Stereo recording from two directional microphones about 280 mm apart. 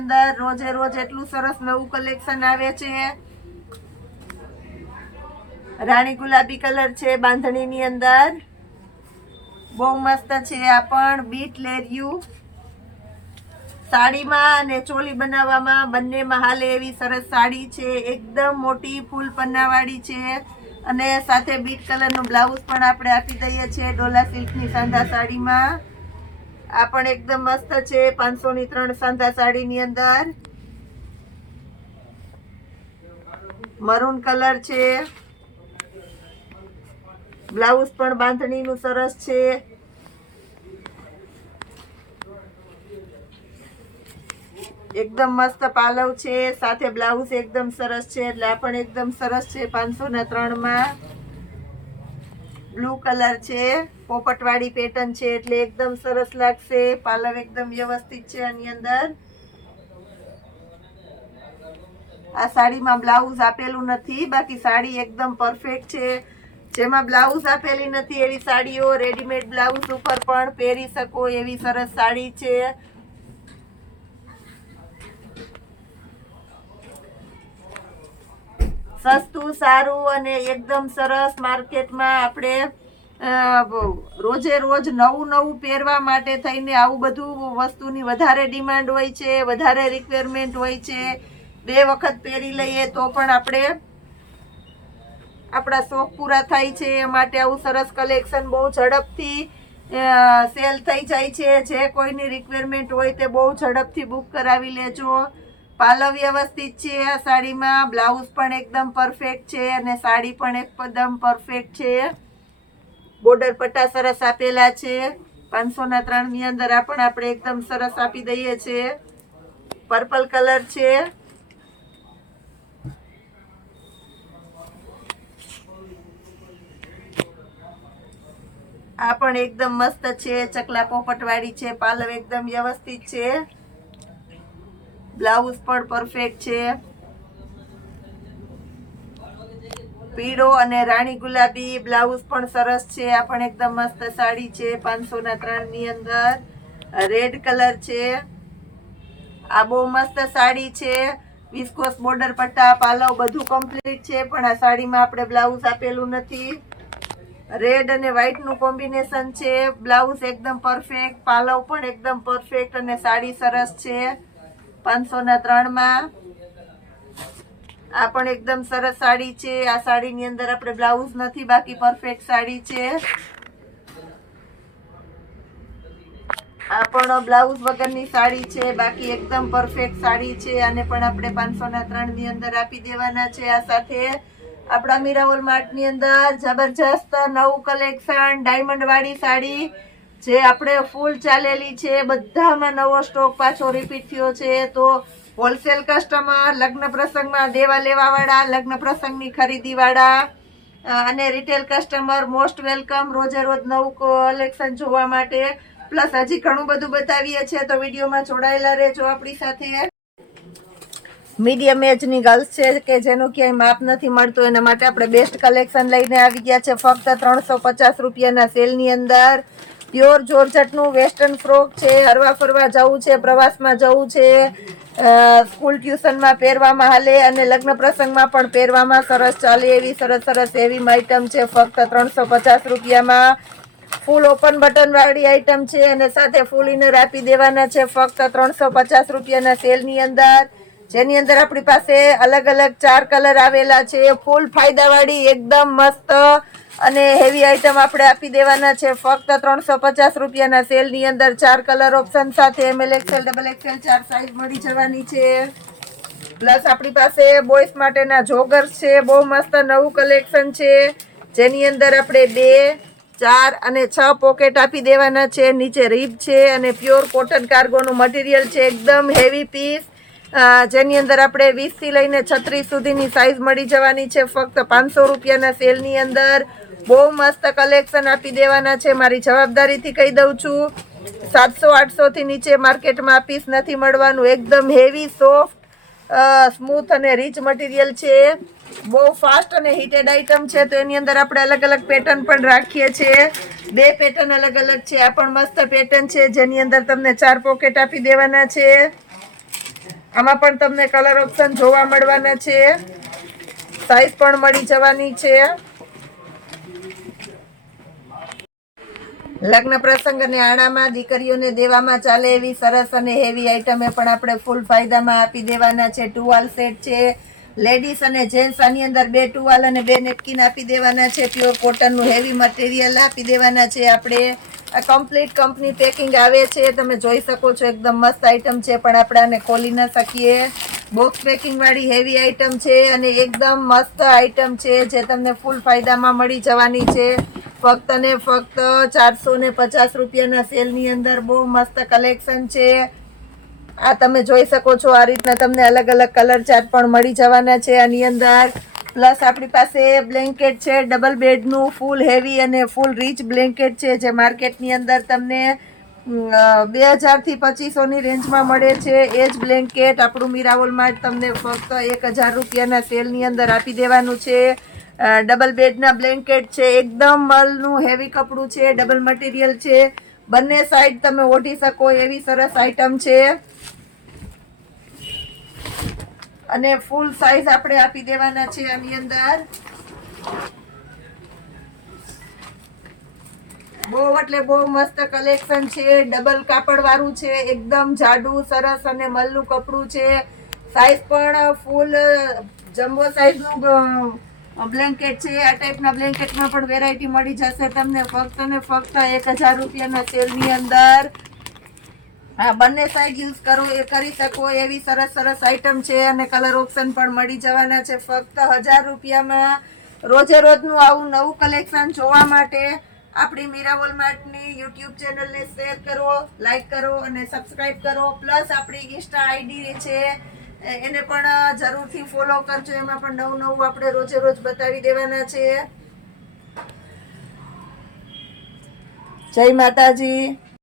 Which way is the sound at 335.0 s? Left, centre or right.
Left.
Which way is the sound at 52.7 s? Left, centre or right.
Centre.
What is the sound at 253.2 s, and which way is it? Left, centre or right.
Speech, left.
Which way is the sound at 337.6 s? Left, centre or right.
Centre.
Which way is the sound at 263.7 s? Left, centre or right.
Centre.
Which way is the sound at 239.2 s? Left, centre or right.
Centre.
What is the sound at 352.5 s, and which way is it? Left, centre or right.
A woman's voice, centre.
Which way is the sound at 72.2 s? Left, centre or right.
Centre.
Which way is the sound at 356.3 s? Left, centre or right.
Centre.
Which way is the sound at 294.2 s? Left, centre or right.
Left.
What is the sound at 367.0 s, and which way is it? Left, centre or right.
Speech, centre.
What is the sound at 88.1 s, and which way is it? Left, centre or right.
Speech, centre.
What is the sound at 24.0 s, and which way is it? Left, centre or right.
Speech, centre.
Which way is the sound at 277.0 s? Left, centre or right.
Centre.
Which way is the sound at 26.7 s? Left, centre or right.
Centre.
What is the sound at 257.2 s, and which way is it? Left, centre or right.
Speech, centre.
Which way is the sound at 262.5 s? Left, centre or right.
Centre.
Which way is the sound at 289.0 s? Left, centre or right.
Centre.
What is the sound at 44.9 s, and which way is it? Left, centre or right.
Speech, centre.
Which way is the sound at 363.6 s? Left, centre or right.
Centre.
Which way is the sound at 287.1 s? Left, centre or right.
Centre.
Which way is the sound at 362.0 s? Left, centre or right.
Centre.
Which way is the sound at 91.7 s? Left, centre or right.
Centre.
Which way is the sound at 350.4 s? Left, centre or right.
Centre.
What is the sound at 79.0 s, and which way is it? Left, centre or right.
Speech, centre.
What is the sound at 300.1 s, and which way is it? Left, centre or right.
A woman's voice, centre.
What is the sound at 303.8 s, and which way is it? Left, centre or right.
A woman's voice, centre.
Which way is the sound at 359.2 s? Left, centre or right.
Centre.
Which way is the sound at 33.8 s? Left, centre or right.
Centre.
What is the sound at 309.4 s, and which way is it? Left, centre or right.
A woman's voice, centre.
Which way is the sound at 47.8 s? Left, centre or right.
Centre.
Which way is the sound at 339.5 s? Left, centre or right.
Centre.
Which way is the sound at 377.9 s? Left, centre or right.
Left.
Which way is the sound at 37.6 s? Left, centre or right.
Centre.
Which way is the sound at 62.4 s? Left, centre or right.
Centre.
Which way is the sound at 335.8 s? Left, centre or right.
Centre.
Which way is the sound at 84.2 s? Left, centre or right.
Centre.